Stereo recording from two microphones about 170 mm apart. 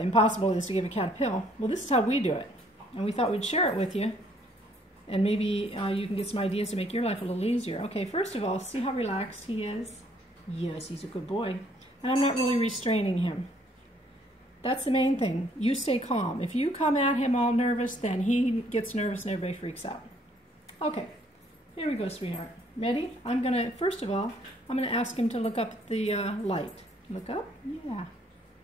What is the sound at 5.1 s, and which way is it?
Speech, 35° left (ahead or behind).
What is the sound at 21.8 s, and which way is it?
A woman's voice, 35° left (ahead or behind).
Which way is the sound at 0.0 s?
40° left (ahead or behind).